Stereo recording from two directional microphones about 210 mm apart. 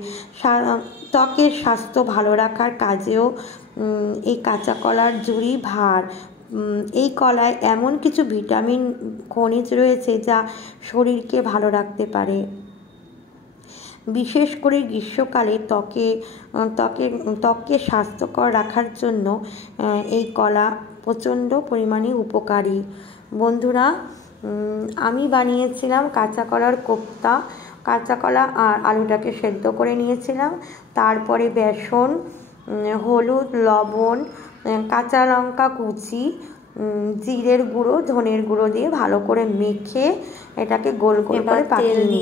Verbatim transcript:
ত্বকের স্বাস্থ্য ভালো রাখার কাজেও এই কাঁচা কলার জুড়ি ভার। এই কলায় এমন কিছু ভিটামিন খনিজ রয়েছে যা শরীরকে ভালো রাখতে পারে। বিশেষ করে গ্রীষ্মকালে ত্বকে ত্বকে ত্বককে স্বাস্থ্যকর রাখার জন্য এই কলা প্রচণ্ড পরিমাণে উপকারী। বন্ধুরা, আমি বানিয়েছিলাম কাঁচা কলার কোপ্তা। কাঁচা কলা আর আলুটাকে সেদ্ধ করে নিয়েছিলাম, তারপরে বেসন, হলুদ, লবণ, কাঁচা লঙ্কা কুচি, জিরের গুঁড়ো, ধনের গুঁড়ো দিয়ে ভালো করে মেখে এটাকে গোল গোল করে পাকিয়ে নিই।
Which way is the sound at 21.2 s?
30° left (ahead or behind).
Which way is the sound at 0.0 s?
30° left (ahead or behind).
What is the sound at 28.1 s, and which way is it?
Speech, 15° left (ahead or behind).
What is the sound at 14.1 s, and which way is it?
A woman's voice, 30° left (ahead or behind).